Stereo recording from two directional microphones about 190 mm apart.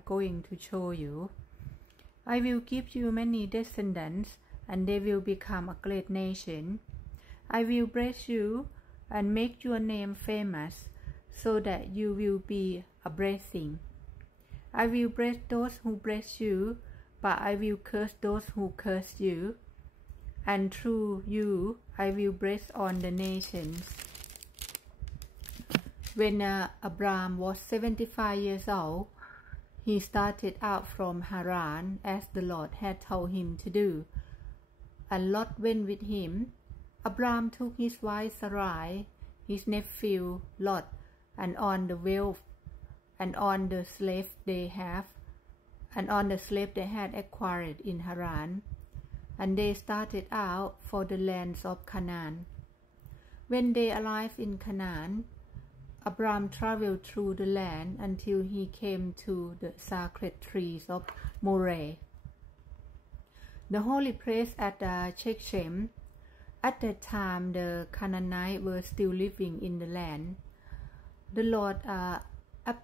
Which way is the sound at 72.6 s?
10° left (ahead or behind).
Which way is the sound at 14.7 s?
5° left (ahead or behind).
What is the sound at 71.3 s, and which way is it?
Speech, 10° left (ahead or behind).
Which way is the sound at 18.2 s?
10° left (ahead or behind).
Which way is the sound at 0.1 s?
10° left (ahead or behind).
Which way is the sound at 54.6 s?
10° left (ahead or behind).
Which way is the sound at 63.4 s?
10° left (ahead or behind).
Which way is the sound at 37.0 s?
10° left (ahead or behind).